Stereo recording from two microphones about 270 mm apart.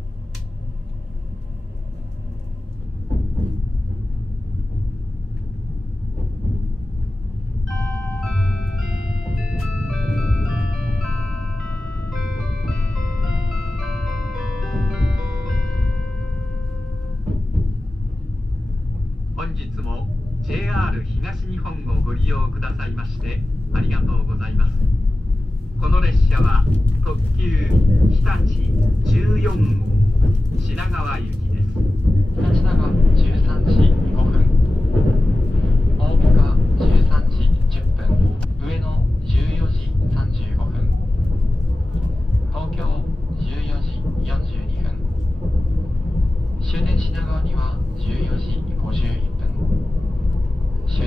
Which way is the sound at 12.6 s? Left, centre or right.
Centre.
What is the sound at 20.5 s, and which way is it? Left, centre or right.
Speech, centre.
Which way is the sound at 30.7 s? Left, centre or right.
Centre.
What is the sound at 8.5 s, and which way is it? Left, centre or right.
Music, centre.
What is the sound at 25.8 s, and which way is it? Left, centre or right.
Speech, centre.